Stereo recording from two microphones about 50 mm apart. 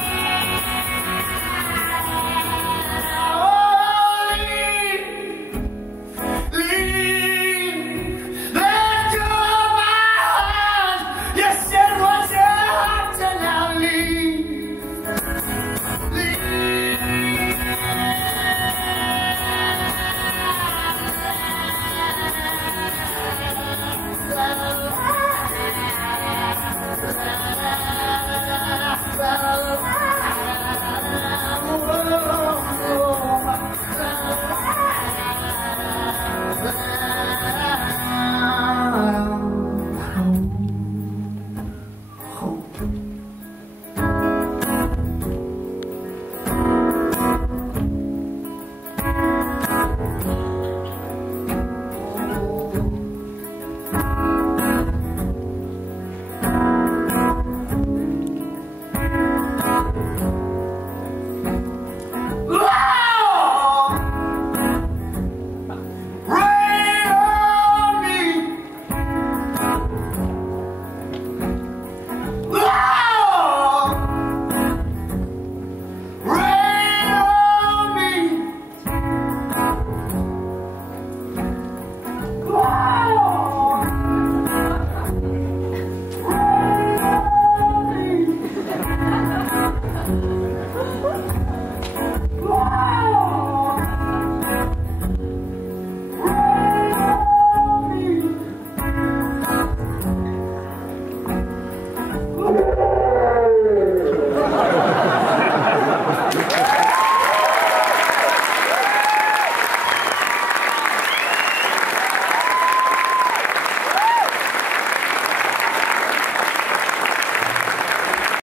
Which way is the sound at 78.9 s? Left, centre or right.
Right.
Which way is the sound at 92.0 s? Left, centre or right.
Right.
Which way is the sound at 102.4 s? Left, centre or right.
Right.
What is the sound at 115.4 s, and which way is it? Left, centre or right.
Applause, left.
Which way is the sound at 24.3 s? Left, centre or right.
Right.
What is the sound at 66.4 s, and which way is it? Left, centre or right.
Music, right.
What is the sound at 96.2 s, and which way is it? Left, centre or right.
Music, right.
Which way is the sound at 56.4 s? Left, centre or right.
Right.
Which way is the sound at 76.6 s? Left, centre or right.
Right.